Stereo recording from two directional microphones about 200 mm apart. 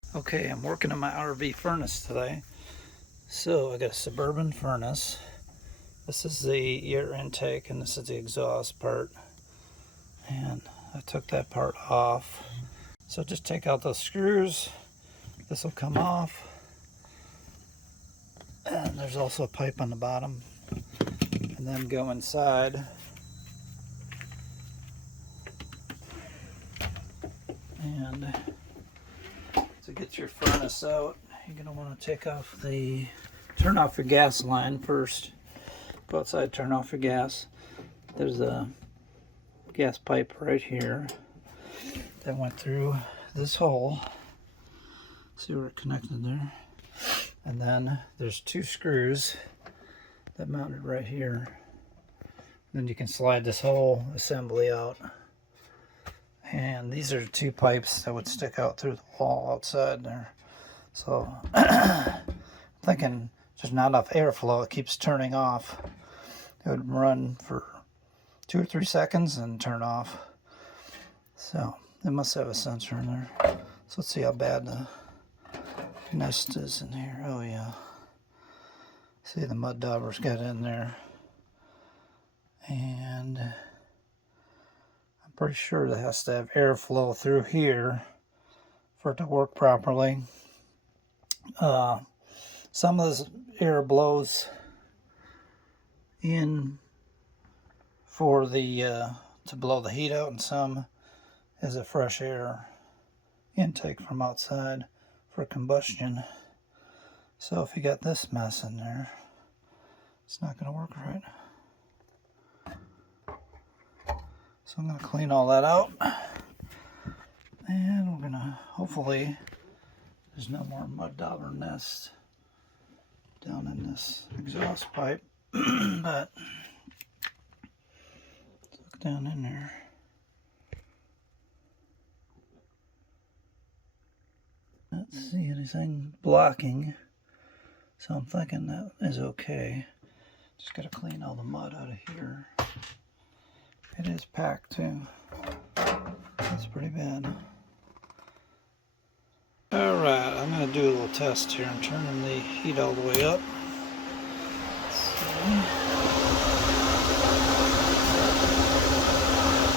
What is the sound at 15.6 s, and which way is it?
Speech, 5° right (ahead or behind).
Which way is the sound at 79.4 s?
Centre (ahead or behind).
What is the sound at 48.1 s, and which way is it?
Speech, 15° right (ahead or behind).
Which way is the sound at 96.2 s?
15° right (ahead or behind).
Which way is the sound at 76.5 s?
5° left (ahead or behind).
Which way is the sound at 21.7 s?
5° right (ahead or behind).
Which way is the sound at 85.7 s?
15° right (ahead or behind).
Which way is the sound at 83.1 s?
15° right (ahead or behind).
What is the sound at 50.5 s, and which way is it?
Speech, 15° left (ahead or behind).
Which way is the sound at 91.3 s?
15° right (ahead or behind).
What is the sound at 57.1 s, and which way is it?
Speech, 15° right (ahead or behind).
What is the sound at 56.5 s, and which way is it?
Speech, 10° left (ahead or behind).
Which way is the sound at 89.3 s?
10° right (ahead or behind).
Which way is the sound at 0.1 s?
10° right (ahead or behind).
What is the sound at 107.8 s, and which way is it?
Speech, 10° right (ahead or behind).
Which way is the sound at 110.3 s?
Centre (ahead or behind).